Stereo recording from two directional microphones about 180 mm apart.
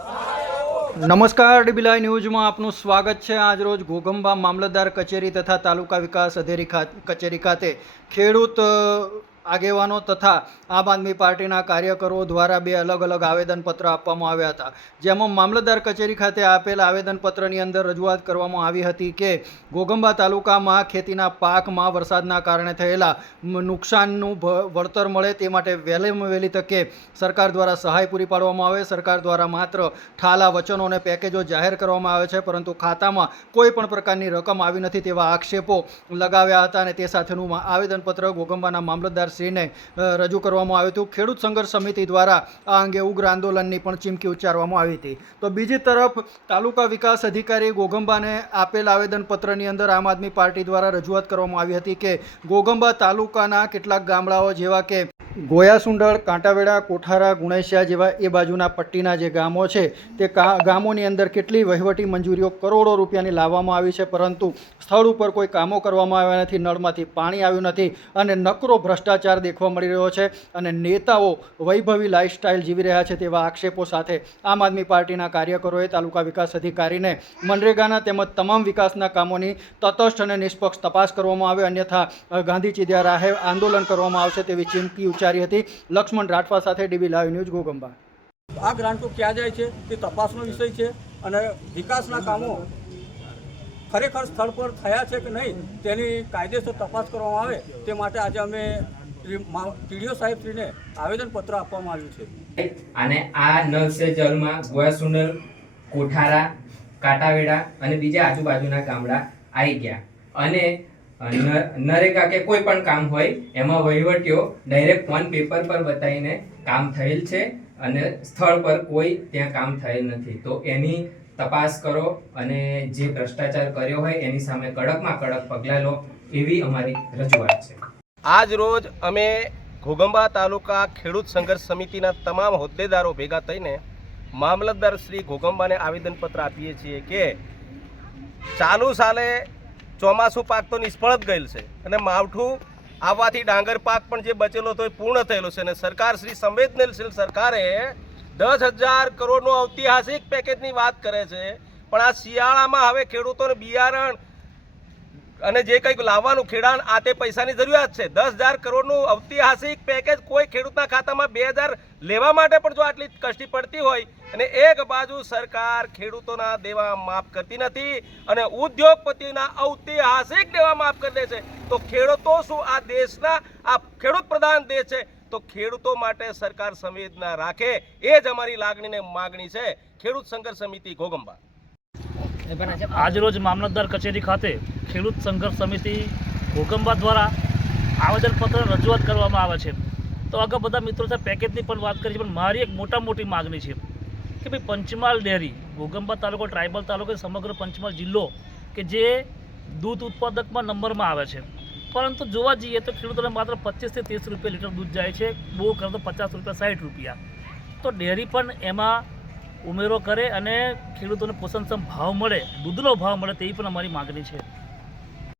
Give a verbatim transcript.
નમસ્કાર, ડીબીલાઈ ન્યૂઝમાં આપનું સ્વાગત છે। આજરોજ ઘોઘંબા મામલતદાર કચેરી તથા તાલુકા વિકાસ અધિકારી કચેરી ખાતે ખેડૂત આગેવાનો તથા આમ આદમી પાર્ટીના કાર્યકરો દ્વારા બે અલગ અલગ આવેદનપત્ર આપવામાં આવ્યા હતા, જેમાં મામલતદાર કચેરી ખાતે આપેલ આવેદનપત્રની અંદર રજૂઆત કરવામાં આવી હતી કે ઘોઘંબા તાલુકામાં ખેતીના પાકમાં વરસાદના કારણે થયેલા નુકસાનનું વળતર મળે તે માટે વહેલીમાં વહેલી તકે સરકાર દ્વારા સહાય પૂરી પાડવામાં આવે। સરકાર દ્વારા માત્ર ઠાલા વચનો અને પેકેજો જાહેર કરવામાં આવે છે, પરંતુ ખાતામાં કોઈ પણ પ્રકારની રકમ આવી નથી તેવા આક્ષેપો લગાવ્યા હતા અને તે સાથેનું આવેદનપત્ર ઘોઘંબાના મામલતદાર શ્રીને રજૂ કરવામાં આવ્યું હતું। ખેડૂત સંઘર્ષ સમિતિ દ્વારા આ અંગે ઉગ્ર આંદોલનની પણ ચીમકી ઉચ્ચારવામાં આવી હતી। તો બીજી તરફ તાલુકા વિકાસ અધિકારી ઘોઘંબાને આપેલ આવેદનપત્રની અંદર આમ આદમી પાર્ટી દ્વારા રજૂઆત કરવામાં આવી હતી કે ઘોઘંબા તાલુકાના કેટલાક ગામડાઓ જેવા કે ગોયાસુંડળ, કાંટાવેડા, કોઠારા, ગુણેશિયા જેવા એ બાજુના પટ્ટીના જે ગામો છે તે ગામોની અંદર કેટલી વહીવટી મંજૂરીઓ કરોડો રૂપિયાની લાવવામાં આવી છે, પરંતુ સ્થળ ઉપર કોઈ કામો કરવામાં આવ્યા નથી, નળમાંથી પાણી આવ્યું નથી અને નકરો ભ્રષ્ટાચાર દેખવા મળી રહ્યો છે અને નેતાઓ વૈભવી લાઇફસ્ટાઇલ જીવી રહ્યા છે તેવા આક્ષેપો સાથે આમ આદમી પાર્ટીના કાર્યકરોએ તાલુકા વિકાસ અધિકારીને મનરેગાના તેમજ તમામ વિકાસના કામોની તટસ્થ અને નિષ્પક્ષ તપાસ કરવામાં આવે, અન્યથા ગાંધી ચીધ્યા રાહે આંદોલન કરવામાં આવશે તેવી ચીમકી ઉચ્ચારી હતી। લક્ષ્મણ રાઠવા સાથે ડીબીલાઈ ન્યૂઝ ઘોઘંબા। આ ગ્રાન્ટો ક્યાં જાય છે તે તપાસનો વિષય છે અને વિકાસના કામો ખરેખર સ્થળ પર થયા છે કે નહીં તેની કાયદેસર તપાસ કરવામાં આવે તે માટે આજે અમે ટીડીઓ સાહેબશ્રીને આવેદનપત્ર આપવામાં આવ્યું છે। અને આ નલ સે જલમાં ગોયાસુંડલ, કોઠારા, કાંટાવેડા અને બીજા આજુબાજુના ગામડા આવી ગયા અને નરેગા કે કોઈ પણ કામ હોય એમાં વહીવટીઓ ડાયરેક્ટ ફોન પેપર પર બતાવીને કામ થયેલ છે અને સ્થળ પર કોઈ ત્યાં કામ થયેલ નથી। તો એની તપાસ કરો અને જે ભ્રષ્ટાચાર કર્યો હોય એની સામે કડકમાં કડક પગલાં લો એવી અમારી રજૂઆત છે। આજ રોજ અમે ઘોઘંબા તાલુકા ખેડૂત સંઘર્ષ સમિતિના તમામ હોદ્દેદારો ભેગા થઈને મામલતદાર શ્રી ઘોઘંબાને આવેદનપત્ર આપીએ છીએ કે ચાલુ સાલે ચોમાસું પાક તો નિષ્ફળ જ ગયેલ છે અને માવઠું આવવાથી ડાંગર પાક પણ જે બચેલો હતો એ પૂર્ણ થયેલો છે અને સરકાર શ્રી સંવેદનશીલ સરકારે દસ હજાર કરોડનું ઐતિહાસિક પેકેજની વાત કરે છે, પણ આ શિયાળામાં હવે ખેડૂતોને બિયારણ અને જે કંઈક લાવવાનું ખેડાણ આ તે પૈસાની જરૂરિયાત છે। દસ હજાર કરોડનું ઐતિહાસિક પેકેજ કોઈ ખેડૂતના ખાતામાં બે હજાર લેવા માટે પણ જો આટલી કષ્ટી પડતી હોય અને એક બાજુ સરકાર ખેડૂતોના દેવા માફ કરતી નથી અને ઉદ્યોગપતિના ઐતિહાસિક દેવા માફ કરી દે છે, તો ખેડૂતો શું આ દેશના આ ખેડૂત પ્રધાન દેશ છે તો ખેડૂતો માટે સરકાર સંવેદના રાખે એ જ અમારી લાગણીને માગણી છે। ખેડૂત સંઘર્ષ સમિતિ ઘોઘંબા। આજરોજ મામલતદાર કચેરી ખાતે ખેડૂત સંઘર્ષ સમિતિ ઘોઘંબા દ્વારા આવેદનપત્ર રજૂઆત કરવામાં આવે છે। તો આગળ બધા મિત્રો સાથે પેકેજની પણ વાત કરી છે, પણ મારી એક મોટા મોટી માગણી છે કે ભાઈ પંચમહાલ ડેરી ઘોઘંબા તાલુકો ટ્રાઇબલ તાલુકો સમગ્ર પંચમહાલ જિલ્લો કે જે દૂધ ઉત્પાદકમાં નંબરમાં આવે છે, પરંતુ જોવા જઈએ તો ખેડૂતોને માત્ર પચીસથી ત્રીસ રૂપિયા લીટર દૂધ જાય છે, બહુ કરે તો પચાસ રૂપિયા સાઠ રૂપિયા તો ડેરી પણ એમાં ઉમેરો કરે અને ખેડૂતોને પોષણક્ષમ ભાવ મળે, દૂધનો ભાવ મળે તેવી પણ અમારી માગણી છે।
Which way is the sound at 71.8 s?
5° right (ahead or behind).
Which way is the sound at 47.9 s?
15° right (ahead or behind).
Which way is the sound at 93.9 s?
15° left (ahead or behind).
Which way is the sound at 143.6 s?
Centre (ahead or behind).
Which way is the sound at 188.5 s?
5° left (ahead or behind).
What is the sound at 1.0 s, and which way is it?
Speech, 15° right (ahead or behind).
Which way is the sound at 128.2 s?
5° left (ahead or behind).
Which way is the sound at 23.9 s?
15° right (ahead or behind).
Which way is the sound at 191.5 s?
5° left (ahead or behind).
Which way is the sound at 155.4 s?
5° left (ahead or behind).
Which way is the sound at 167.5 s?
5° left (ahead or behind).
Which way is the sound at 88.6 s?
5° left (ahead or behind).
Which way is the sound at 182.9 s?
5° left (ahead or behind).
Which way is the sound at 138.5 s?
5° left (ahead or behind).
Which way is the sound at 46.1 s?
30° right (ahead or behind).